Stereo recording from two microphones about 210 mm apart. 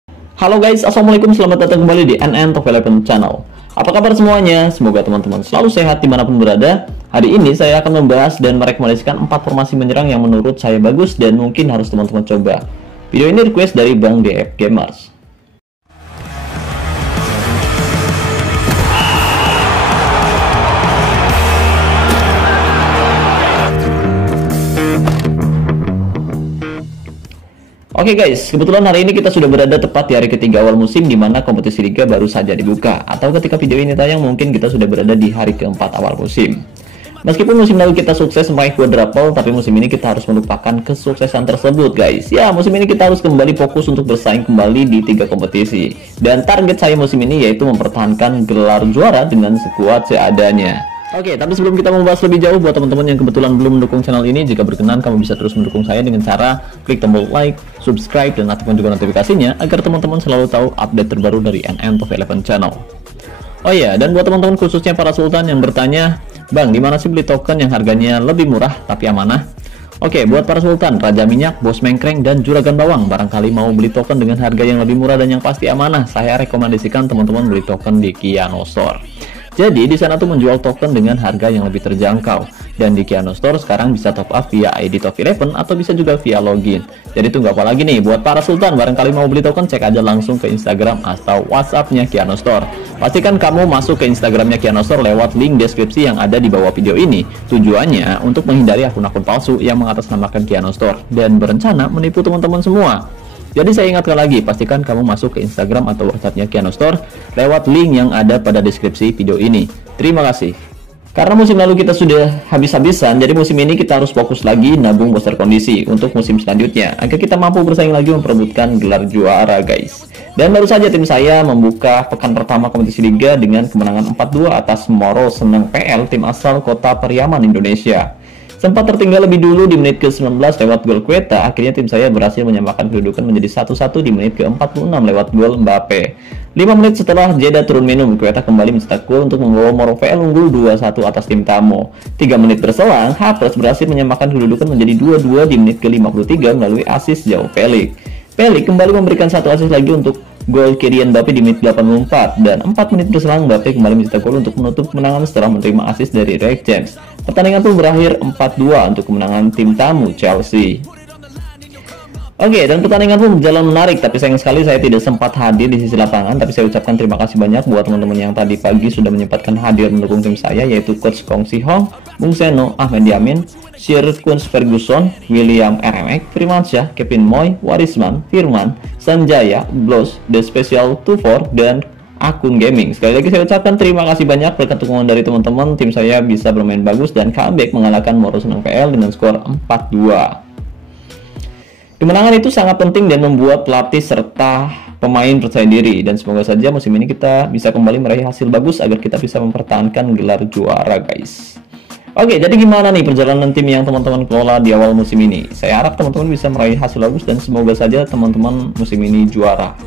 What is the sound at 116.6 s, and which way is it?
Speech, 45° right (ahead or behind).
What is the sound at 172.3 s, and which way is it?
Speech, 30° right (ahead or behind).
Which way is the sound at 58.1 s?
30° right (ahead or behind).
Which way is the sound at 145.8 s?
35° right (ahead or behind).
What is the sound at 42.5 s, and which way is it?
Speech, 30° right (ahead or behind).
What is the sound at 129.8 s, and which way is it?
Speech, 35° right (ahead or behind).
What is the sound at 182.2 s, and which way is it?
Speech, 35° right (ahead or behind).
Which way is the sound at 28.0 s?
40° right (ahead or behind).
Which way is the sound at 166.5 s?
35° right (ahead or behind).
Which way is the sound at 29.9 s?
35° right (ahead or behind).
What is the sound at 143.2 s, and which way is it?
Speech, 35° right (ahead or behind).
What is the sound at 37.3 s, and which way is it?
Speech, 30° right (ahead or behind).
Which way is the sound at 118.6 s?
35° right (ahead or behind).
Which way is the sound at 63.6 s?
35° right (ahead or behind).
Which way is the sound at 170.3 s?
40° right (ahead or behind).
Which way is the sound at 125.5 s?
35° right (ahead or behind).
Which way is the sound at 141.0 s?
30° right (ahead or behind).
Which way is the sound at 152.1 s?
35° right (ahead or behind).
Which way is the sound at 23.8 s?
Centre (ahead or behind).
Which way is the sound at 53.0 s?
35° right (ahead or behind).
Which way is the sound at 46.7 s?
25° right (ahead or behind).